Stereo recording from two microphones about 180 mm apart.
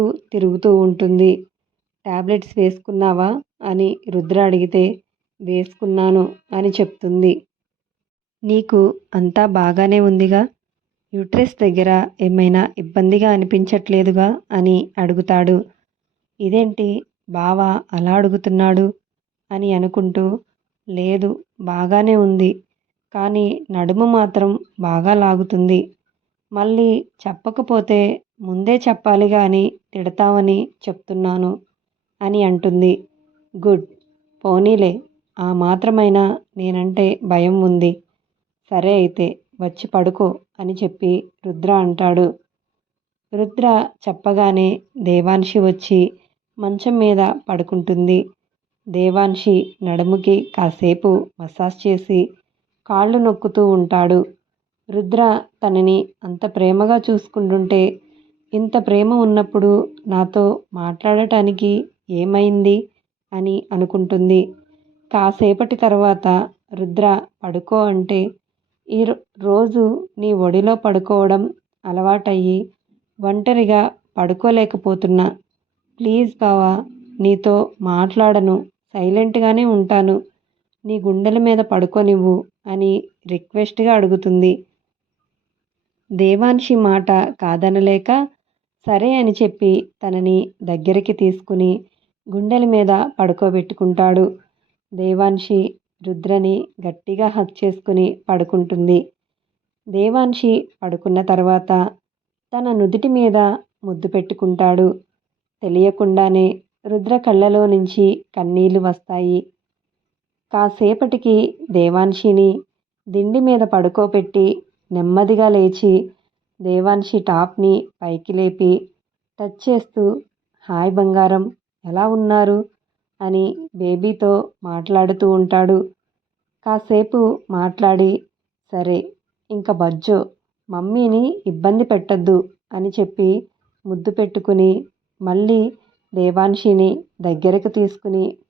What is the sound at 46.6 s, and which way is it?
Speech, 30° right (ahead or behind).